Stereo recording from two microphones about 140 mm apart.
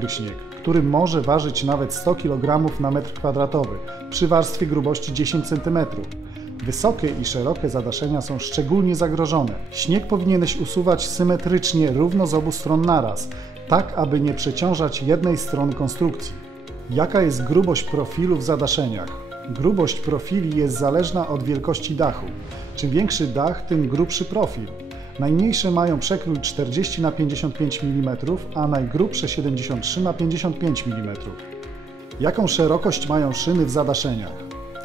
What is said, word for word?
śnieg, który może ważyć nawet sto kilogramów na metr kwadratowy przy warstwie grubości dziesięć centymetrów. Wysokie i szerokie zadaszenia są szczególnie zagrożone. Śnieg powinieneś usuwać symetrycznie równo z obu stron naraz, tak aby nie przeciążać jednej strony konstrukcji. Jaka jest grubość profilu w zadaszeniach? Grubość profili jest zależna od wielkości dachu. Czym większy dach, tym grubszy profil. Najmniejsze mają przekrój czterdzieści na pięćdziesiąt pięć milimetrów, a najgrubsze siedemdziesiąt trzy na pięćdziesiąt pięć milimetrów. Jaką szerokość mają szyny w zadaszeniach?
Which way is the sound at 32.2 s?
25° right (ahead or behind).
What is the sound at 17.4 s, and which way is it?
Speech, 25° right (ahead or behind).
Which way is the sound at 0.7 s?
25° right (ahead or behind).